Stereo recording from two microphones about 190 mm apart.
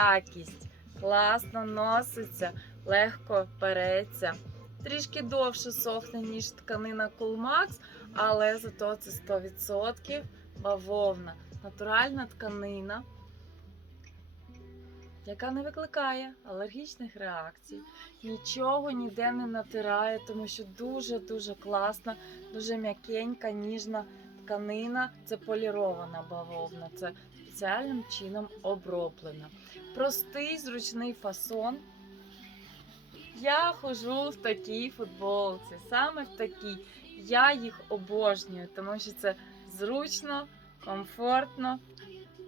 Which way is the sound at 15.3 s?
15° left (ahead or behind).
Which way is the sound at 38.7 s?
15° left (ahead or behind).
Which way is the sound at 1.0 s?
15° left (ahead or behind).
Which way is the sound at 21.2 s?
20° left (ahead or behind).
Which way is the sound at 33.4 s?
15° left (ahead or behind).